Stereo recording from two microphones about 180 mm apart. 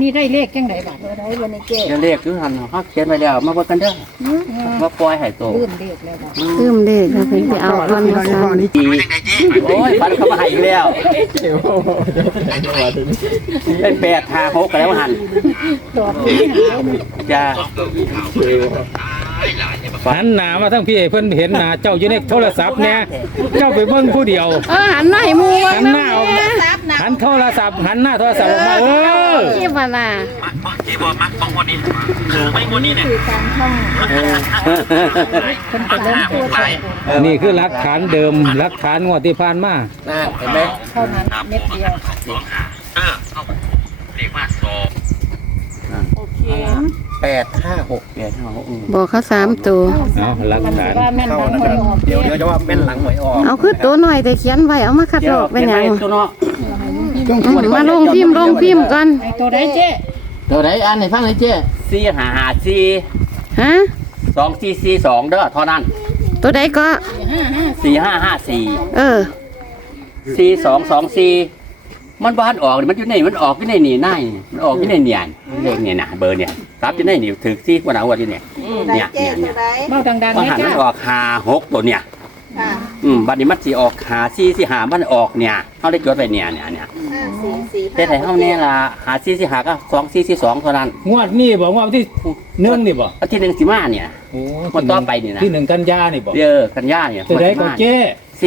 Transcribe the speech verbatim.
นี่ได้เลขจังไดบัดได้บ่ในเจ๊เลขคือหันเฮาเขียนไว้แล้วมาเบิ่งกันเด้อมาปล่อยให้โตลืมเลขแล้วลืมเลขแล้วเพิ่นสิเอาอันนี้ซั่นโอ้ยฝันเขามาให้อีกแล้วเป็นแปด ห้า หกแล้วหันจ้าหันหน้ามาทั้งพี่เพิ่นเห็นหน้าเจ้าอยู่ในโทรศัพท์แน่เจ้าไปเบิ่งผู้เดียวเออหันหน้าให้หมู่หันหน้าหันโทรศัพท์หันหน้าโทรศัพท์ออกมาเออที่บ่ล่ะที่บ่มักบางคนนี้คือไม่คนนี้เนี่ยนี่คือหลักฐานเดิมหลักฐานงวดที่ผ่านมาเห็นมั้ยเท่านั้นเม็ดเดียวเออเรียกว่าสองโอเคแปด ห้า หก แปด ห้า หกบอกเขาสามตัวเอาหลักฐานเดี๋ยวเดี๋ยวจะว่าเป็นหลังหวยออกเอาคือตัวหน่อยแต่เขียนไว้เอามาคัดลอกเป็นหยังมาลงพิมพ์ลงพิมพ์กันตัวไหนเจ๊ตัวไหนอันไหนฟังเลยเจ๊สี่ห้าห้าสี่ฮะสองสี่สี่สองเด้อเท่านั้นตัวไหนก็สี่ห้าห้าสี่เออสี่สองสองสี่มันบ้านออกมันอยู่ในมันออกอยู่ในนี่น่ายมันออกอยู่ในเนียนเลขเนี่ยนะเบอร์เนี่ยรับอยู่ในนี่ถือซี่กว่าหนาวันที่เนี่ยเนี่ยเนี่ยเนี่ยเมาดังๆเนี่ยมันออกห้าหกตัวเนี่ยอืมบัดนี้มันสีออกหาซี่สี่หามันออกเนี่ยเขาได้จดไปเนี่ยเนี่ยเนี่ยเป็นไงเขาเนี่ยละหาซี่สี่หาก็สองซี่สี่สองเท่านั้นงวดนี่บอกว่าที่หนึ่งนี่บอกที่หนึ่งสิมาเนี่ยโอ้คนต่อไปนี่นะที่หนึ่งกันยานี่บอกเออกันยาเนี่ยตัวไหนก็เจ๊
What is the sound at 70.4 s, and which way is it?
Speech, 5° left (ahead or behind).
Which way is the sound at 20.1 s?
50° right (ahead or behind).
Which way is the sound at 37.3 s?
60° right (ahead or behind).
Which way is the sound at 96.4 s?
10° left (ahead or behind).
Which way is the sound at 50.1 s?
55° right (ahead or behind).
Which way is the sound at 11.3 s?
55° right (ahead or behind).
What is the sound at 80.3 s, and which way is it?
Speech, 10° left (ahead or behind).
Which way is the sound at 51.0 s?
35° right (ahead or behind).